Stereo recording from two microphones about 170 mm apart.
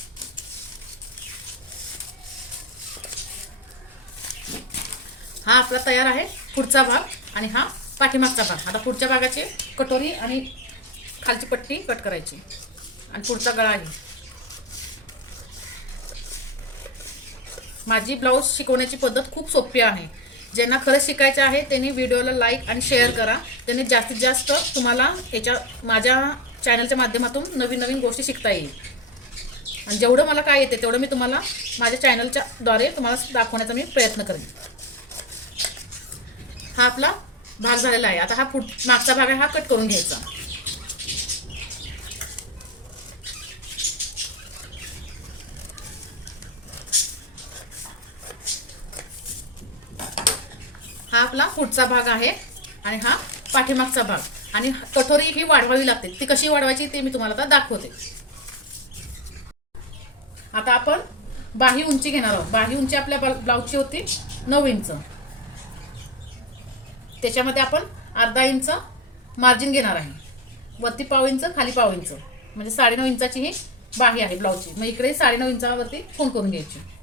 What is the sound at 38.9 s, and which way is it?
A woman's voice, 90° left.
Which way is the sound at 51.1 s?
90° left.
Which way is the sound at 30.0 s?
75° left (ahead or behind).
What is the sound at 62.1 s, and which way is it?
A woman's voice, 55° left (ahead or behind).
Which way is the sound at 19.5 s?
90° left.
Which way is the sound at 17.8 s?
85° left.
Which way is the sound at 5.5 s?
90° left.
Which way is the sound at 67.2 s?
45° left (ahead or behind).